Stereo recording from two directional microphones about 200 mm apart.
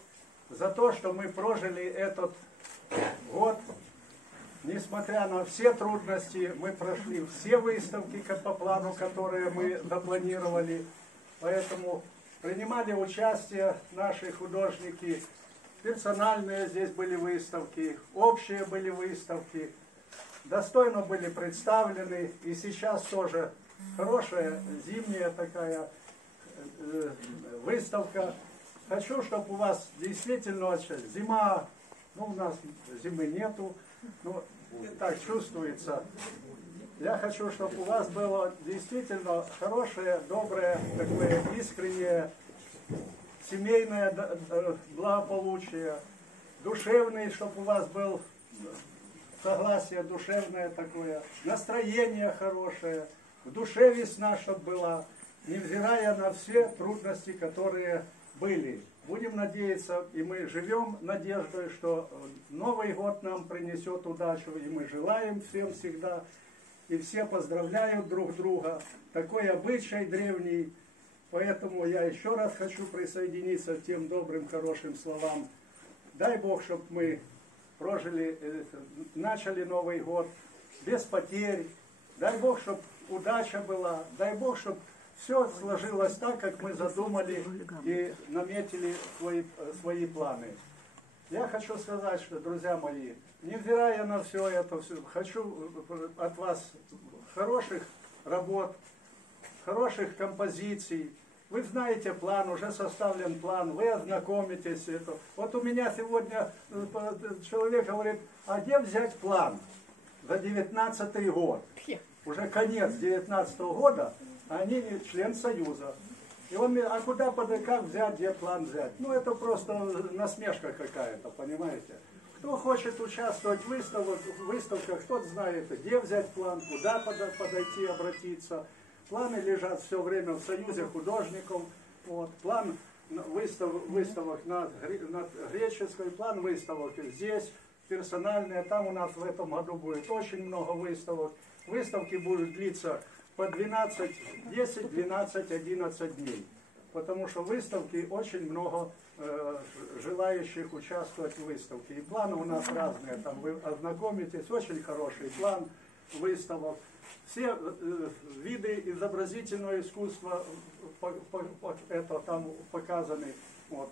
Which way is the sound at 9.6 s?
Centre (ahead or behind).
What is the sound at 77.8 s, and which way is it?
Speech, 5° left (ahead or behind).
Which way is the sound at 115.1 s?
10° left (ahead or behind).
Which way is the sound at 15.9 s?
5° left (ahead or behind).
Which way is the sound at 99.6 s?
5° left (ahead or behind).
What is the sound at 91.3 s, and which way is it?
Speech, centre (ahead or behind).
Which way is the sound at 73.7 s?
45° right (ahead or behind).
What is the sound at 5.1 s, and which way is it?
Speech, centre (ahead or behind).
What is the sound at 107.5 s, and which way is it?
Speech, 5° left (ahead or behind).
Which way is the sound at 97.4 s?
5° left (ahead or behind).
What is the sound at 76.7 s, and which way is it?
Speech, 40° right (ahead or behind).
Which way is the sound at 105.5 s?
5° left (ahead or behind).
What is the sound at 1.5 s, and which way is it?
Speech, 5° left (ahead or behind).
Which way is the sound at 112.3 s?
10° left (ahead or behind).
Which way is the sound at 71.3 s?
45° right (ahead or behind).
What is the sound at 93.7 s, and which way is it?
Speech, centre (ahead or behind).